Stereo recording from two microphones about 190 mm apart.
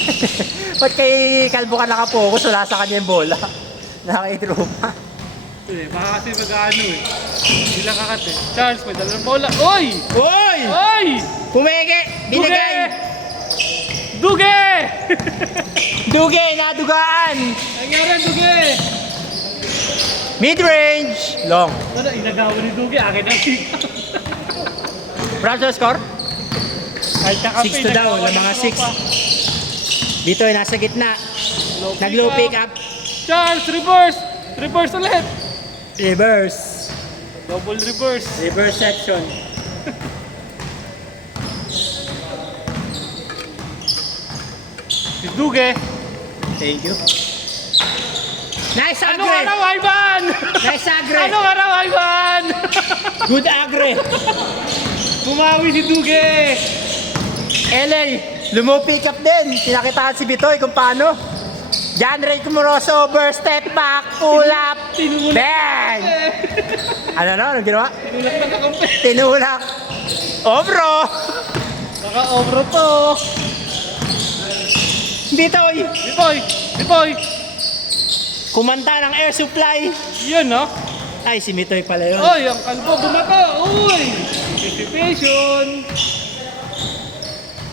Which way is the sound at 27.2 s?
10° right (ahead or behind).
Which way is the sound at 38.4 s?
55° left (ahead or behind).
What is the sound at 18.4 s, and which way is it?
Speech, 65° right (ahead or behind).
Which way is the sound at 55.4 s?
45° right (ahead or behind).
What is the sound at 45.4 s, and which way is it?
A man's voice, 5° right (ahead or behind).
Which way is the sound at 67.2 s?
15° right (ahead or behind).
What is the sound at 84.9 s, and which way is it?
Speech, 55° right (ahead or behind).